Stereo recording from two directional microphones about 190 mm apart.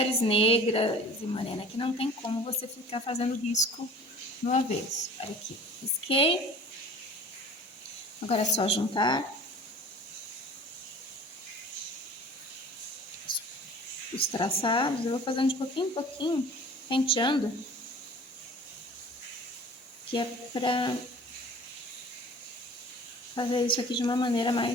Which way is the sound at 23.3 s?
25° left (ahead or behind).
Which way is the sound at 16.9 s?
25° left (ahead or behind).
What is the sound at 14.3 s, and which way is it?
Speech, 25° left (ahead or behind).